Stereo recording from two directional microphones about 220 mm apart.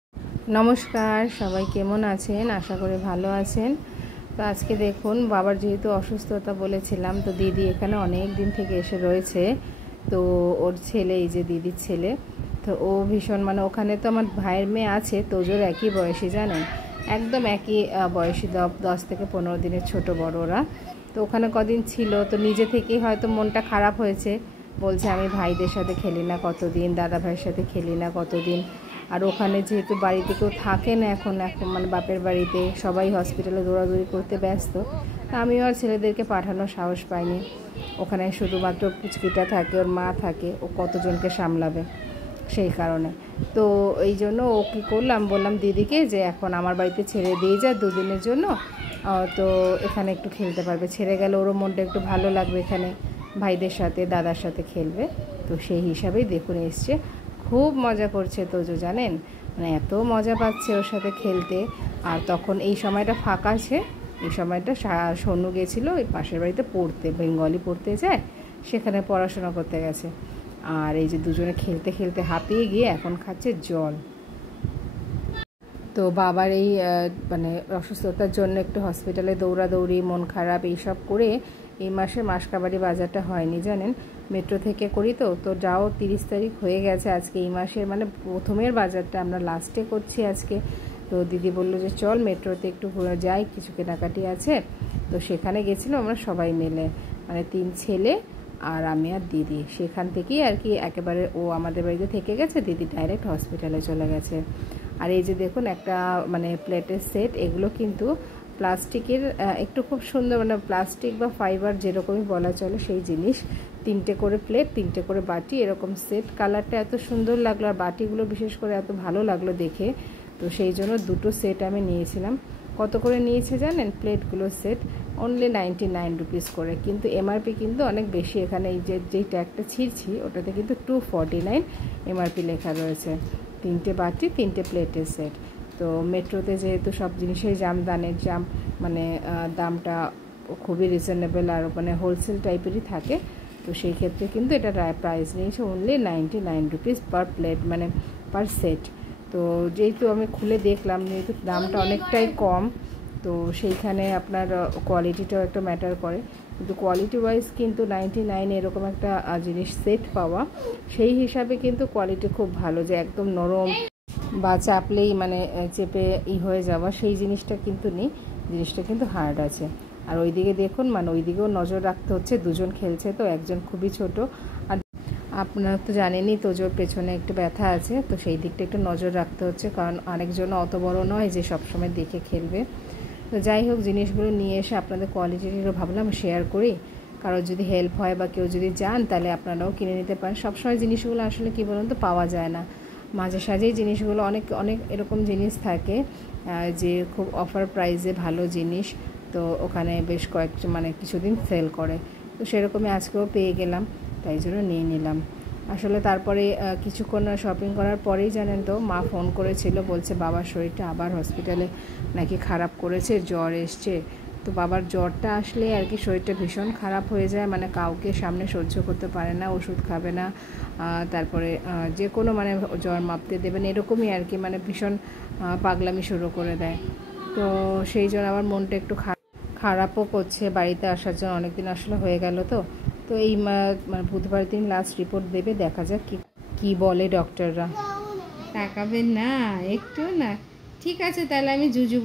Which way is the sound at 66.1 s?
5° left (ahead or behind).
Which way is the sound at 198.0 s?
5° left (ahead or behind).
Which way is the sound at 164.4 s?
15° left (ahead or behind).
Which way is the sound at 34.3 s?
5° left (ahead or behind).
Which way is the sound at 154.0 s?
5° left (ahead or behind).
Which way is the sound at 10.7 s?
5° left (ahead or behind).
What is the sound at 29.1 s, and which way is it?
Speech, centre (ahead or behind).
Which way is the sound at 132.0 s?
10° left (ahead or behind).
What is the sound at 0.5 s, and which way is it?
Speech, 5° left (ahead or behind).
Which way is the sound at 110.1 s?
5° left (ahead or behind).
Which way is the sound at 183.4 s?
10° left (ahead or behind).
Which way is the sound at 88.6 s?
10° left (ahead or behind).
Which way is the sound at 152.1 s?
5° left (ahead or behind).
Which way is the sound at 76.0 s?
15° left (ahead or behind).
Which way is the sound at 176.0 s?
10° left (ahead or behind).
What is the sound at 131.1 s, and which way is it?
A woman's voice, 10° left (ahead or behind).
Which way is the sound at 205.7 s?
5° left (ahead or behind).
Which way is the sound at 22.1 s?
5° left (ahead or behind).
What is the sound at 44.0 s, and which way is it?
Speech, centre (ahead or behind).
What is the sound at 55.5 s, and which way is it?
Speech, 5° left (ahead or behind).